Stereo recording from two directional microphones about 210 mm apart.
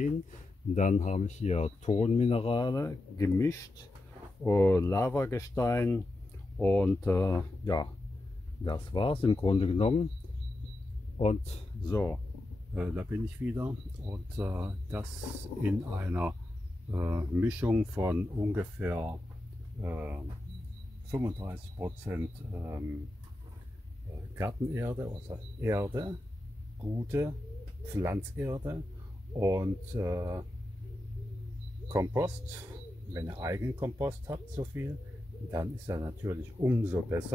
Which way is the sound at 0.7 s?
35° left (ahead or behind).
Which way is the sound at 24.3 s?
15° right (ahead or behind).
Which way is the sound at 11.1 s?
30° left (ahead or behind).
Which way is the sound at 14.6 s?
10° right (ahead or behind).